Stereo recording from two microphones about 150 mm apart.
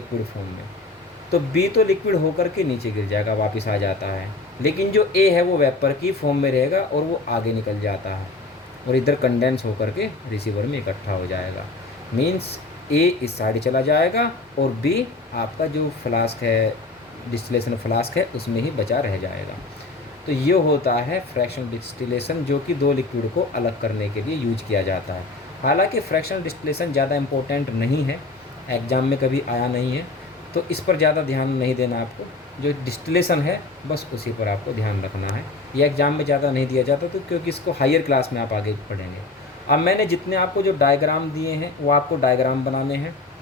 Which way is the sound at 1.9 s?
90° left.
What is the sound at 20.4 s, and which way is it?
Speech, 90° left.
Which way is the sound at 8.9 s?
90° left.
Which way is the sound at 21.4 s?
65° left (ahead or behind).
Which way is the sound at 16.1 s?
90° left.